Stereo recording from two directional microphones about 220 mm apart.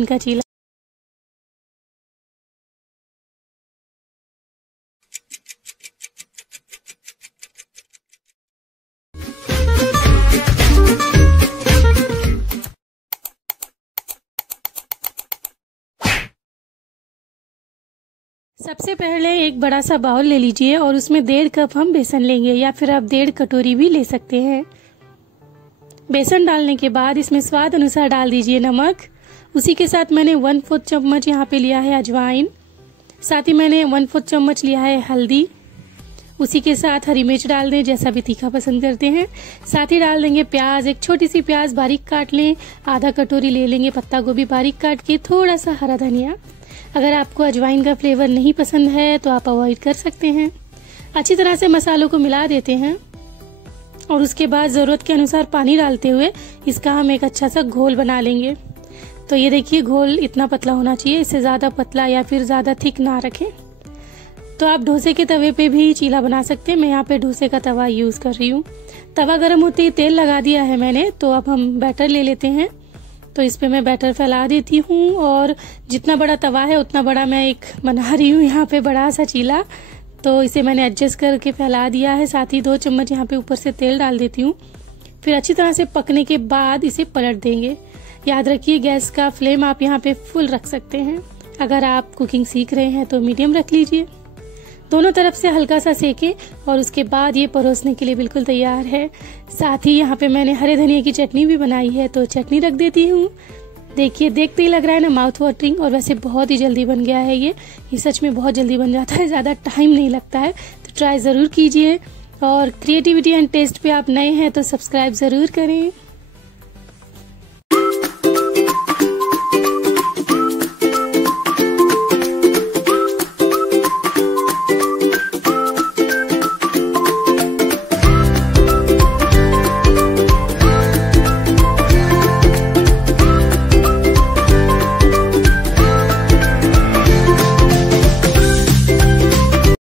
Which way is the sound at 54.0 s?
35° right (ahead or behind).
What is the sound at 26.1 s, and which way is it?
A woman's voice, 40° right (ahead or behind).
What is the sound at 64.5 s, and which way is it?
A woman's voice, 35° right (ahead or behind).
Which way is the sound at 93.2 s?
35° right (ahead or behind).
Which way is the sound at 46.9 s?
40° right (ahead or behind).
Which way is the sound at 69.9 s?
40° right (ahead or behind).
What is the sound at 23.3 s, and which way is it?
A woman's voice, 40° right (ahead or behind).